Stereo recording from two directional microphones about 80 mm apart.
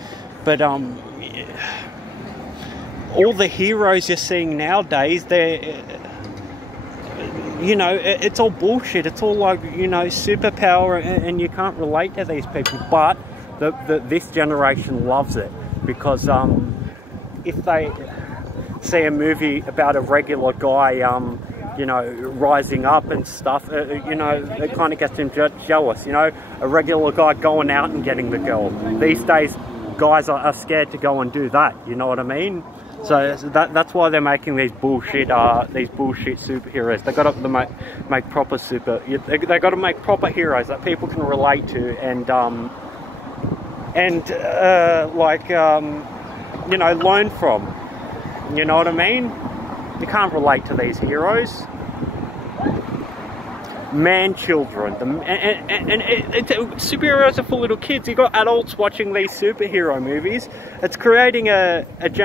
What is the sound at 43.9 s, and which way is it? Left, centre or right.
Speech, right.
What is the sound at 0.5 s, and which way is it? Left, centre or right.
Speech, right.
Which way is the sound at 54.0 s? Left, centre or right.
Right.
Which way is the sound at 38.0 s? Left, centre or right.
Right.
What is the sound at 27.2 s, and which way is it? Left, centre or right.
Speech, right.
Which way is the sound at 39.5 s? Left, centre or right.
Centre.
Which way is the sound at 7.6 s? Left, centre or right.
Right.